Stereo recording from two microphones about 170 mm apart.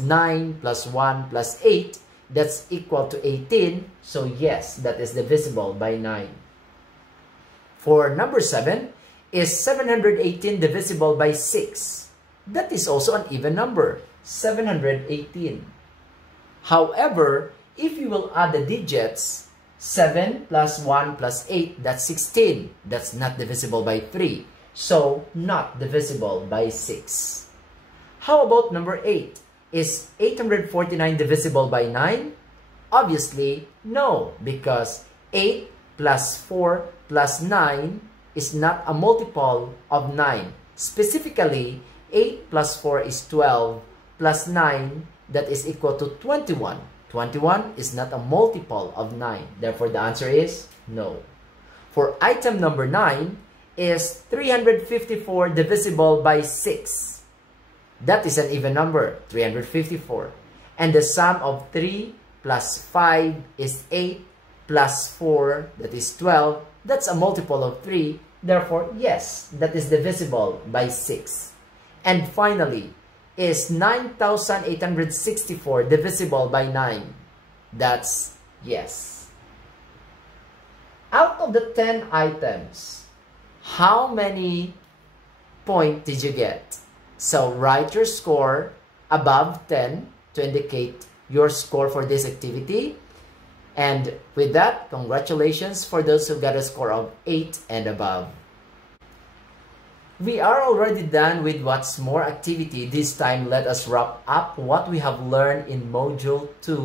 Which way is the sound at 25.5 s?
10° left (ahead or behind).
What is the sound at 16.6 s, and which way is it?
A man's voice, 25° left (ahead or behind).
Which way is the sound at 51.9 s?
20° left (ahead or behind).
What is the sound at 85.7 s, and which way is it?
Speech, 20° left (ahead or behind).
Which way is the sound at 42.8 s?
20° left (ahead or behind).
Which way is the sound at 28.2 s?
15° left (ahead or behind).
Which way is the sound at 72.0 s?
20° left (ahead or behind).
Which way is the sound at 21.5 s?
20° left (ahead or behind).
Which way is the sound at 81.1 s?
20° left (ahead or behind).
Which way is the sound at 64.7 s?
15° left (ahead or behind).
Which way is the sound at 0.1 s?
20° left (ahead or behind).